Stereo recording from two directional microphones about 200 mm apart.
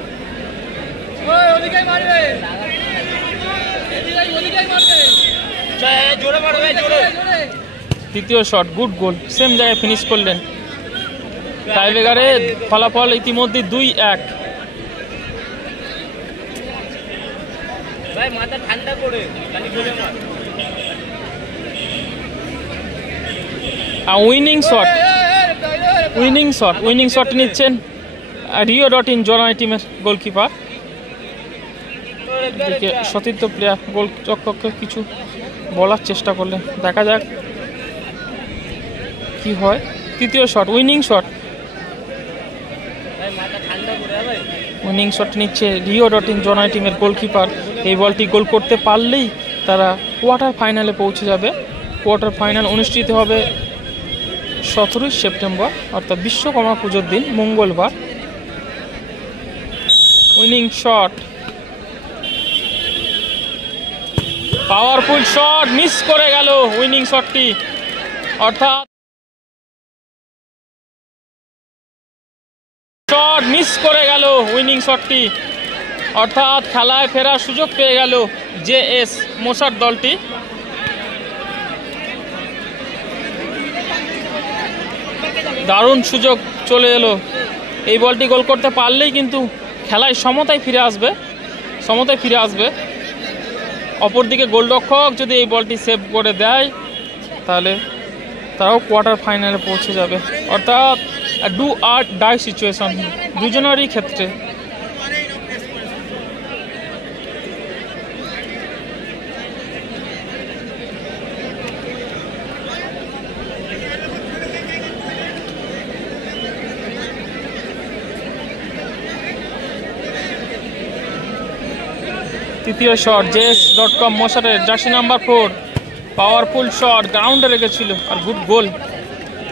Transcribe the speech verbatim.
তৃতীয় shot, good গোল, same জায়গায় finish করলেন। টাইব্রেকারে ফলাফল ইতিমধ্যে দুই এক। ভাই মাথা ঠান্ডা করে winning shot, winning shot winning shot নিচ্ছেন রিও ডট ইন জোনাই টিমের গোলকিপার। সতীর্থ প্লেয়ার গোল রক্ষককে কিছু বলার চেষ্টা করলেন, দেখা যাক কি হয়। তৃতীয় shot, winning shot, winning shot নিচ্ছে রিও ডট ইন জোনাই টিমের গোলকিপার। এই বলটি গোল করতে পারলেই তারা কোয়ার্টার ফাইনালে পৌঁছে যাবে। কোয়ার্টার ফাইনাল অনুষ্ঠিত হবে সতেরোই সেপ্টেম্বর অর্থাৎ বিশ্বকর্মা পুজোর দিন মঙ্গলবার। Winning shot, powerful shot, miss করে গেল উইনিং শটটি। অর্থাৎ শট মিস করে গেল উইনিং শটটি অর্থাৎ খেলায় ফেরার সুযোগ পেয়ে গেল জে এস মোসার দলটি। দারুণ সুযোগ চলে এলো, এই বলটি গোল করতে পারলেই কিন্তু খেলায় সমতায় ফিরে আসবে, সমতায় ফিরে আসবে। অপরদিকে গোলরক্ষক যদি এই বলটি সেভ করে দেয় তাহলে তারাও কোয়ার্টার ফাইনালে পৌঁছে যাবে। অর্থাৎ ডু আর ডাই সিচুয়েশন দুজনেরই ক্ষেত্রে। তৃতীয় shot, JS dot com মোসারের jersey number four, powerful shot, গ্রাউন্ডে রেখেছিল আর গুড গোল।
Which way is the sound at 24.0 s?
10° left (ahead or behind).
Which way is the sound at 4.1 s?
65° left (ahead or behind).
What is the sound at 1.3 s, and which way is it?
Speech, 60° left (ahead or behind).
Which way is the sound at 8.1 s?
10° left (ahead or behind).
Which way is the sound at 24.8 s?
65° left (ahead or behind).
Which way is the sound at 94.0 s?
10° left (ahead or behind).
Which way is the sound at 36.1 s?
10° left (ahead or behind).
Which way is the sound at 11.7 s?
10° left (ahead or behind).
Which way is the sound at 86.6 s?
5° left (ahead or behind).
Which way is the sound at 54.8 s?
10° left (ahead or behind).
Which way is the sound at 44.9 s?
10° left (ahead or behind).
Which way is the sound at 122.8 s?
10° left (ahead or behind).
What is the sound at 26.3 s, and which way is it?
Speech, 15° left (ahead or behind).